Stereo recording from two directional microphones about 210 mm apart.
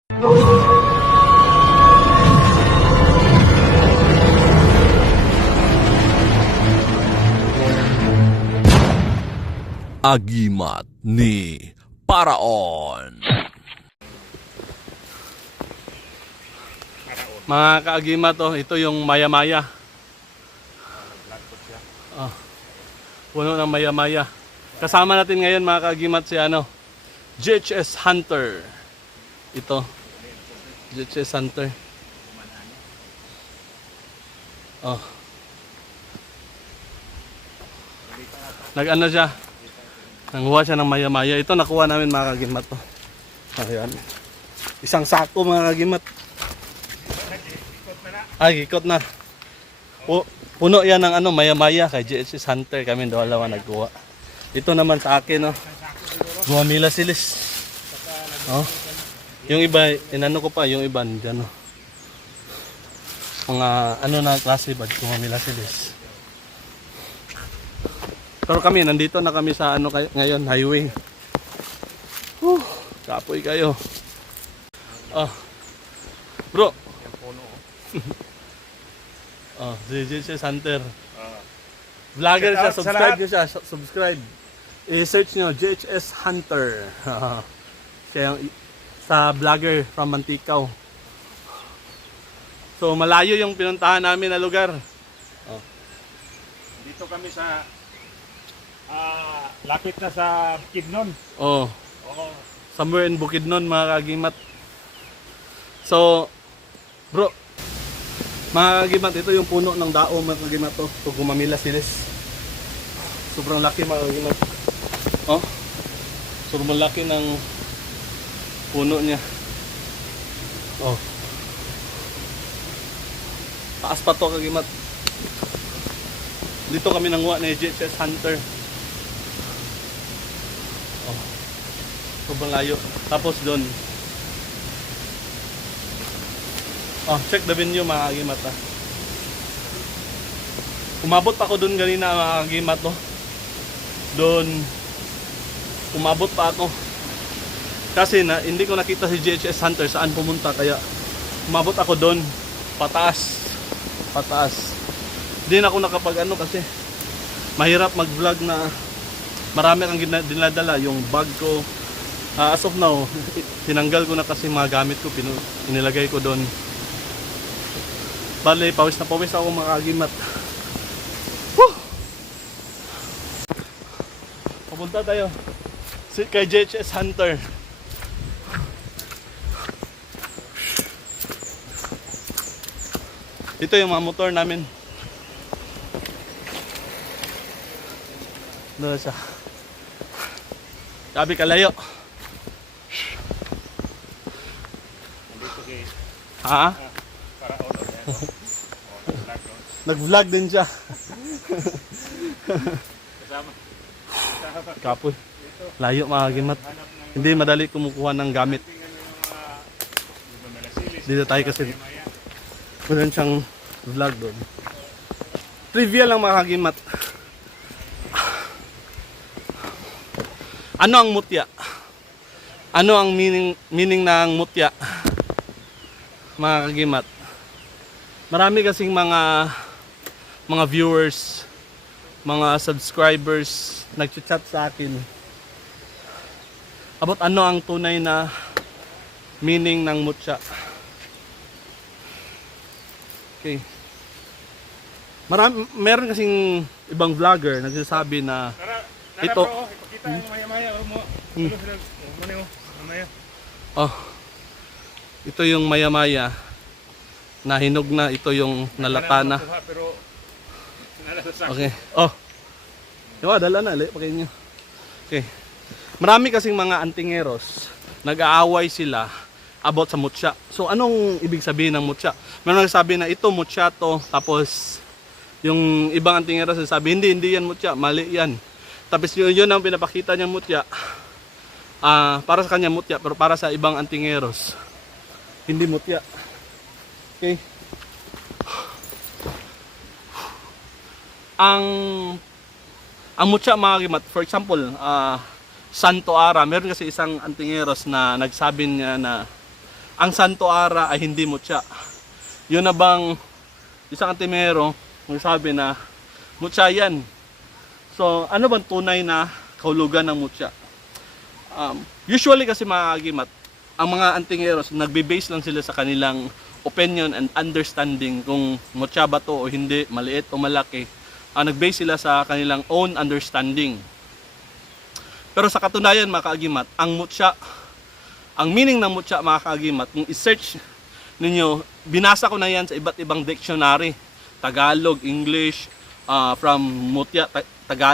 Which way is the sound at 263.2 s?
15° right (ahead or behind).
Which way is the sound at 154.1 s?
15° left (ahead or behind).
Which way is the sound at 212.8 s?
10° right (ahead or behind).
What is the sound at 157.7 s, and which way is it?
A man's voice, 5° right (ahead or behind).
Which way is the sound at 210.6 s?
10° right (ahead or behind).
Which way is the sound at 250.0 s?
20° right (ahead or behind).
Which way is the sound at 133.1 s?
5° left (ahead or behind).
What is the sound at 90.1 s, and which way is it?
A man's voice, 15° right (ahead or behind).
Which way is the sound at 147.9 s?
Centre (ahead or behind).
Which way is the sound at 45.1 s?
10° left (ahead or behind).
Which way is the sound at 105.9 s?
5° right (ahead or behind).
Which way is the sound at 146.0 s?
Centre (ahead or behind).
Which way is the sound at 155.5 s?
5° right (ahead or behind).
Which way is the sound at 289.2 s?
20° left (ahead or behind).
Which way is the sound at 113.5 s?
15° right (ahead or behind).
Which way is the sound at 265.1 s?
Centre (ahead or behind).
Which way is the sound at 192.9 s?
Centre (ahead or behind).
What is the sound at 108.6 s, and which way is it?
A man's voice, 10° right (ahead or behind).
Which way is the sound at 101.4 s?
5° right (ahead or behind).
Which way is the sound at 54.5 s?
10° right (ahead or behind).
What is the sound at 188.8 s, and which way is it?
Speech, 15° left (ahead or behind).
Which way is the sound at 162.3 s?
10° right (ahead or behind).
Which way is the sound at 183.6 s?
Centre (ahead or behind).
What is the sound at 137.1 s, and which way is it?
Speech, 5° right (ahead or behind).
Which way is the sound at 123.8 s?
5° right (ahead or behind).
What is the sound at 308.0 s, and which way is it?
Speech, 10° right (ahead or behind).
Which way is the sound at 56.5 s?
15° right (ahead or behind).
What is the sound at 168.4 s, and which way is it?
Speech, 5° right (ahead or behind).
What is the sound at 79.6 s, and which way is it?
Speech, centre (ahead or behind).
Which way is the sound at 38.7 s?
5° right (ahead or behind).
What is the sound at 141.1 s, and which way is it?
Speech, 5° left (ahead or behind).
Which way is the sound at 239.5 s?
5° right (ahead or behind).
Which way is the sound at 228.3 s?
10° right (ahead or behind).